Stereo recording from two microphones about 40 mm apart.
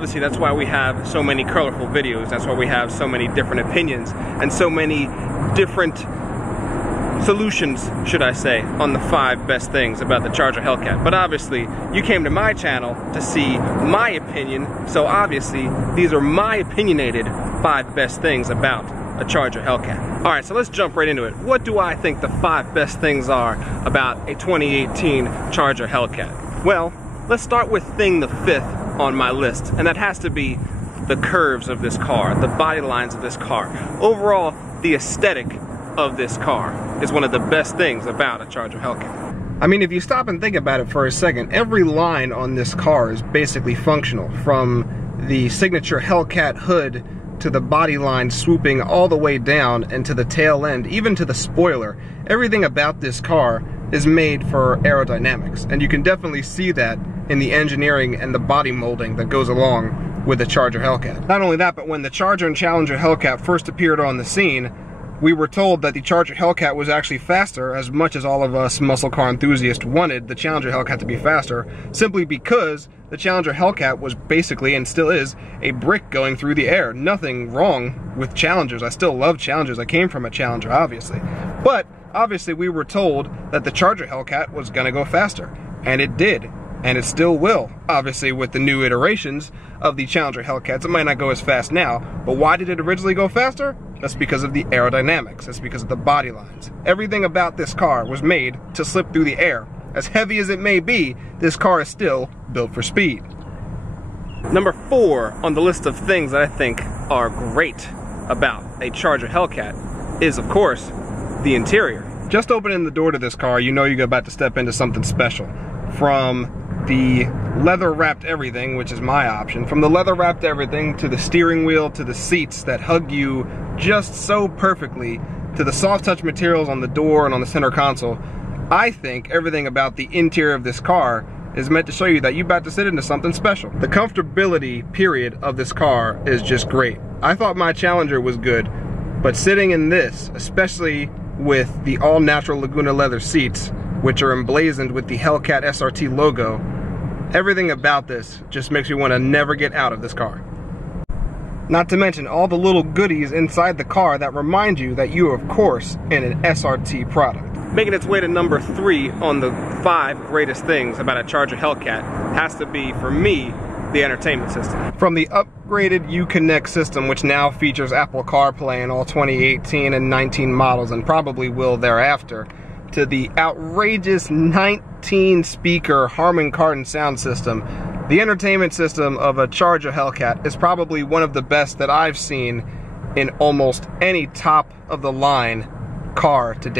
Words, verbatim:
See, that's why we have so many colorful videos. That's why we have so many different opinions and so many different solutions, should I say, on the five best things about the Charger Hellcat. But obviously, you came to my channel to see my opinion, so obviously, these are my opinionated five best things about a Charger Hellcat. Alright, so let's jump right into it. What do I think the five best things are about a twenty eighteen Charger Hellcat? Well, let's start with thing the fifth on my list, and that has to be the curves of this car, the body lines of this car. Overall, the aesthetic of this car is one of the best things about a Charger Hellcat. I mean, if you stop and think about it for a second, every line on this car is basically functional, from the signature Hellcat hood to the body line swooping all the way down and to the tail end, even to the spoiler. Everything about this car is made for aerodynamics, and you can definitely see that in the engineering and the body molding that goes along with the Charger Hellcat. Not only that, but when the Charger and Challenger Hellcat first appeared on the scene, we were told that the Charger Hellcat was actually faster, as much as all of us muscle car enthusiasts wanted the Challenger Hellcat to be faster, simply because the Challenger Hellcat was basically, and still is, a brick going through the air. Nothing wrong with Challengers. I still love Challengers. I came from a Challenger, obviously. But, obviously, we were told that the Charger Hellcat was gonna go faster. And it did. And it still will. Obviously, with the new iterations of the Challenger Hellcats, it might not go as fast now, but why did it originally go faster? That's because of the aerodynamics. That's because of the body lines. Everything about this car was made to slip through the air. As heavy as it may be, this car is still built for speed. Number four on the list of things that I think are great about a Charger Hellcat is, of course, the interior. Just opening the door to this car, you know you're about to step into something special. From the leather-wrapped everything, which is my option, from the leather-wrapped everything to the steering wheel to the seats that hug you just so perfectly, to the soft touch materials on the door and on the center console, I think everything about the interior of this car is meant to show you that you're about to sit into something special. The comfortability period of this car is just great. I thought my Challenger was good, but sitting in this, especially with the all-natural Laguna leather seats, which are emblazoned with the Hellcat S R T logo, everything about this just makes me want to never get out of this car. Not to mention all the little goodies inside the car that remind you that you are, of course, in an S R T product. Making its way to number three on the five greatest things about a Charger Hellcat has to be, for me, the entertainment system. From the upgraded Uconnect system, which now features Apple CarPlay in all twenty eighteen and nineteen models and probably will thereafter, to the outrageous nineteen speaker Harman Kardon sound system, the entertainment system of a Charger Hellcat is probably one of the best that I've seen in almost any top of the line car to date.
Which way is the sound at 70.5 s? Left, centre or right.
Centre.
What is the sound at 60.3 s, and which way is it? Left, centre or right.
Speech, right.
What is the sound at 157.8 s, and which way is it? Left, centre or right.
Speech, centre.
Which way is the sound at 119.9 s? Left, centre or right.
Right.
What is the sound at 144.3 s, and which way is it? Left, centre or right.
Speech, right.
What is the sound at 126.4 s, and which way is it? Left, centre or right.
Speech, right.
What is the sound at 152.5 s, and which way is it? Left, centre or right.
Speech, centre.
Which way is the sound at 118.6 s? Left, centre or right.
Right.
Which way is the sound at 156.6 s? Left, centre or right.
Right.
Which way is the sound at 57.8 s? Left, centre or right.
Right.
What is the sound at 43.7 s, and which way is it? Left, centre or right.
Speech, right.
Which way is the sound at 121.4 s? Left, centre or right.
Centre.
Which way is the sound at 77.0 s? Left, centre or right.
Right.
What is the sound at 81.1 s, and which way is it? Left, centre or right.
Speech, right.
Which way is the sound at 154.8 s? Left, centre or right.
Right.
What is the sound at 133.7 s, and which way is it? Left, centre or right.
Speech, centre.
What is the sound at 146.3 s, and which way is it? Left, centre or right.
Speech, right.